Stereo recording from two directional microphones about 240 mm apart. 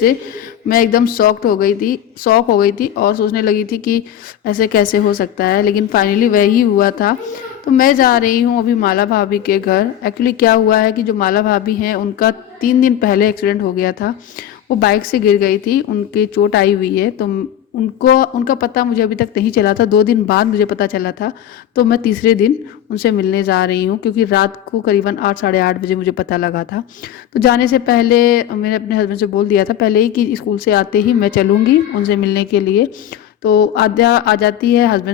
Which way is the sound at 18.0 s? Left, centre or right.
Left.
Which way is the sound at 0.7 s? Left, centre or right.
Left.